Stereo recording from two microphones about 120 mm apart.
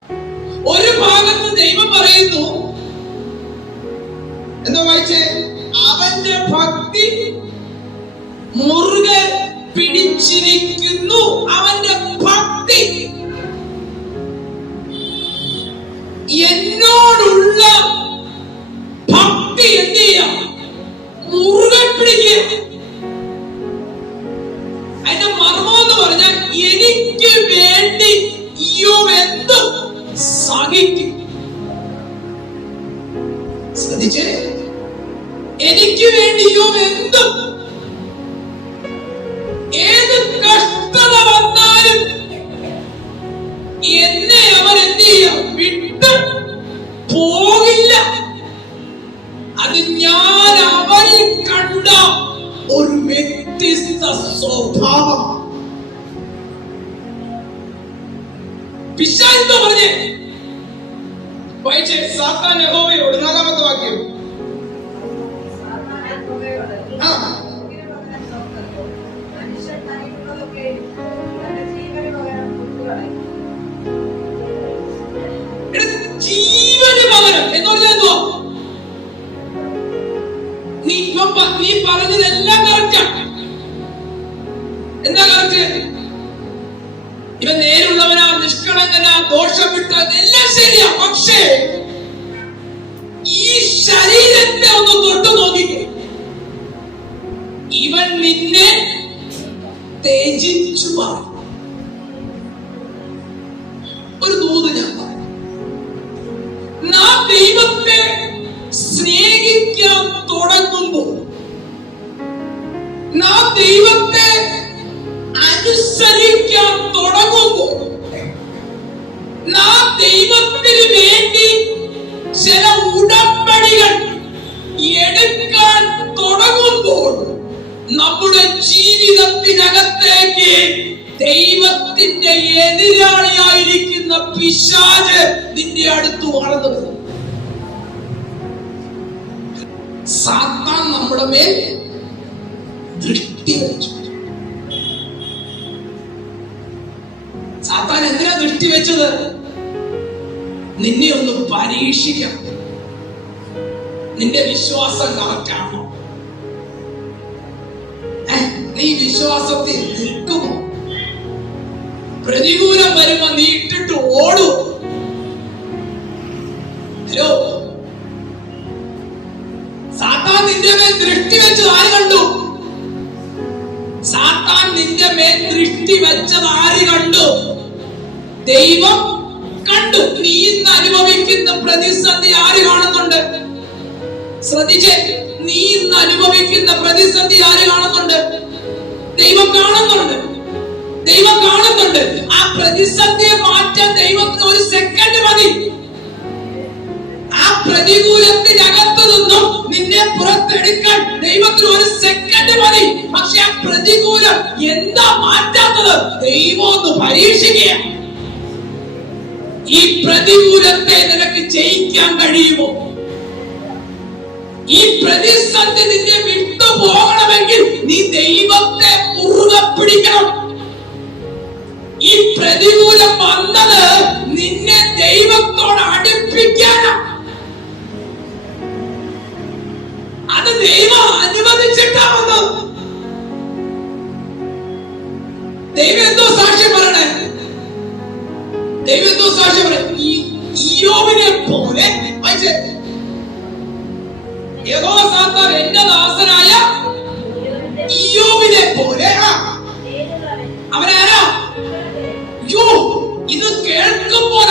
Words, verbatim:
ഒരു ഭാഗത്ത് ദൈവം പറയുന്നു, എന്താ വായിച്ചേ? അവന്റെ ഭക്തി മുറുകെ പിടിച്ചിരിക്കുന്നു. അവന്റെ ഭക്തി, എന്നോടുള്ള ഭക്തി എന്ത് ചെയ്യാം? മുറുകെ പിടിക്കുക. അതിന്റെ മർമ്മം എന്ന് പറഞ്ഞാൽ എനിക്ക് വേണ്ടി ഇയ്യോബ് എന്തും സഹിക്കും. ശ്രദ്ധിച്ചേ, എനിക്ക് വേണ്ടി ഇയ്യോബ് എന്തും, ഏത് കഷ്ടത വന്നാലും എന്നെ അവൻ എന്ത് ചെയ്യാം? വിട്ട് പോകില്ല. അത് ഞാൻ അവനിൽ കണ്ട ഒരു വ്യത്യസ്ത സ്വഭാവം. പിശാച് പറഞ്ഞേ, വായിച്ചേ, സാത്താൻ യഹോവയോട്, നാലാമത്തെ വാക്യം. ജീവന് പകരം എന്ന് പറഞ്ഞാൽ എന്തോ? നീ നീ പറഞ്ഞതെല്ലാം കറക്റ്റാണ്. എന്താ കറക്റ്റ്? ഇവൻ നേരുള്ളവനാ, നിഷ്കളങ്കനാ, ദോഷം വിട്ട, എല്ലാം ശരിയാ. പക്ഷേ ഈ ശരീരത്തെ ഒന്ന് തൊട്ടു നോക്കിക്കേ. ഇവൻ നിന്നെ ത്യജിച്ചു മാറി. ഒരു ദൂത് ഞാൻ പറഞ്ഞു, നാം ദൈവത്തെ സ്നേഹിക്കാൻ തുടങ്ങുമ്പോൾ, നാം ദൈവത്തെ അനുസരിക്കാൻ തുടങ്ങുമ്പോൾ, നാം ദൈവത്തിന് വേണ്ടി ചില ഉടമ്പടികൾ എടുക്കാൻ തുടങ്ങുമ്പോൾ, നമ്മുടെ ജീവിതത്തിനകത്തേക്ക് ദൈവത്തിന്റെ എതിരാളിയായിരിക്കുന്ന പിശാച് നിന്റെ അടുത്ത് വളർന്നു വരും. സാത്താൻ നമ്മുടെ മേൽ ദൃഷ്ടി വെച്ചു. സാത്താൻ എന്തിനാ ദൃഷ്ടി വെച്ചത്? നിന്നെ ഒന്ന് പരീക്ഷിക്കാം. നിന്റെ വിശ്വാസം കറക്റ്റാണോ? നീ വിശ്വാസത്തിൽ നിൽക്കുമോ? പ്രതികൂലം വരുമ്പോ നീ ഇട്ടിട്ട് ഓടൂ. ഹലോ, സാത്താൻ നിന്റെ മേൽ ദൃഷ്ടി വെച്ചത് ആര് കണ്ടു? സാത്താൻ നിന്റെ മേൽ ദൃഷ്ടി വെച്ചത് ആര് കണ്ടു? ദൈവം കണ്ടു. നീ ഇന്ന് അനുഭവിക്കുന്ന പ്രതിസന്ധി ആര് കാണുന്നുണ്ട്? ശ്രദ്ധിച്ചേ, നീ ഇന്ന് അനുഭവിക്കുന്ന പ്രതിസന്ധി ആര് കാണുന്നുണ്ട്? ദൈവം കാണുന്നുണ്ട്. ദൈവം കാണുന്നുണ്ട്. ആ പ്രതിസന്ധിയെ മാറ്റാൻ ദൈവത്തിന് ഒരു സെക്കൻഡ് മതി. ആ പ്രതികൂലത്തിനകത്ത് നിന്നും നിന്നെ പുറത്തെടുക്കാൻ ദൈവത്തിന് ഒരു സെക്കൻഡ് മതി. പക്ഷെ ആ പ്രതികൂലം എന്താ മാറ്റാത്തത്? ദൈവം ഒന്ന് പരീക്ഷിക്കുക. ഈ പ്രതികൂലത്തെ നിനക്ക് ജയിക്കാൻ കഴിയുമോ? ഈ പ്രതിസന്ധി നിന്നെ വിട്ടു പോകണമെങ്കിൽ നീ ദൈവത്തെ മുറുകെ പിടിക്കണം. ഈ പ്രതികൂലം വന്നത് നിന്നെ ദൈവത്തോട് അടുപ്പിക്കാനാണ്. അത് ദൈവം അനുവദിച്ചിട്ടാ വന്നത്. ദൈവം എന്തോ സാക്ഷ്യം പറയണേ? ദൈവം എന്തോ സാക്ഷ്യം പറയണേ? ഇയ്യോബിനെ പോലെ യഹോവ സാത്താൻ എന്റെ ദാസനായ ഇയ്യോബിനെ പോലെ. അവനാരാ? യോ, ഇത് കേൾക്കുമ്പോൾ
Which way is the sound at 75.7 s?
50° right (ahead or behind).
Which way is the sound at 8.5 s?
55° right (ahead or behind).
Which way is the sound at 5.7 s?
55° right (ahead or behind).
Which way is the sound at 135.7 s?
50° right (ahead or behind).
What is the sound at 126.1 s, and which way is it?
Music, 50° right (ahead or behind).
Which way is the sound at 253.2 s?
50° right (ahead or behind).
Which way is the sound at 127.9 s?
50° right (ahead or behind).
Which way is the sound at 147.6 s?
50° right (ahead or behind).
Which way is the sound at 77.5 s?
55° right (ahead or behind).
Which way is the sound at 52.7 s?
55° right (ahead or behind).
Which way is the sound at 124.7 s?
55° right (ahead or behind).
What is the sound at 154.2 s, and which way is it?
A woman's voice, 50° right (ahead or behind).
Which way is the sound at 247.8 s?
55° right (ahead or behind).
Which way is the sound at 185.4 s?
55° right (ahead or behind).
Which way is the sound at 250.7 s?
55° right (ahead or behind).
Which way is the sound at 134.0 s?
50° right (ahead or behind).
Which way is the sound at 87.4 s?
55° right (ahead or behind).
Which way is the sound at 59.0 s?
55° right (ahead or behind).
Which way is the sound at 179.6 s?
50° right (ahead or behind).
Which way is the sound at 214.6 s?
50° right (ahead or behind).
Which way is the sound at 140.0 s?
50° right (ahead or behind).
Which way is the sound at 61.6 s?
55° right (ahead or behind).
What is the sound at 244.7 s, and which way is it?
Music, 55° right (ahead or behind).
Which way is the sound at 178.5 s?
50° right (ahead or behind).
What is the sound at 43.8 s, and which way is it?
Music, 50° right (ahead or behind).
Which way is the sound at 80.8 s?
55° right (ahead or behind).